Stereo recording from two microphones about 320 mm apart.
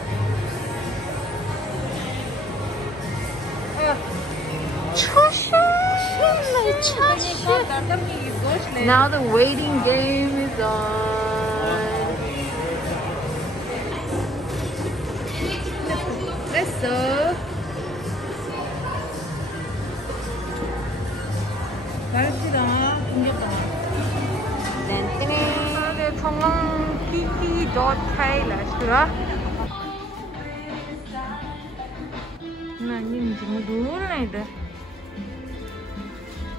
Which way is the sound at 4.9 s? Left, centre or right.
Centre.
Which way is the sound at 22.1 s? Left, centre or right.
Left.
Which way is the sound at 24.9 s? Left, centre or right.
Centre.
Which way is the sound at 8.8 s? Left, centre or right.
Centre.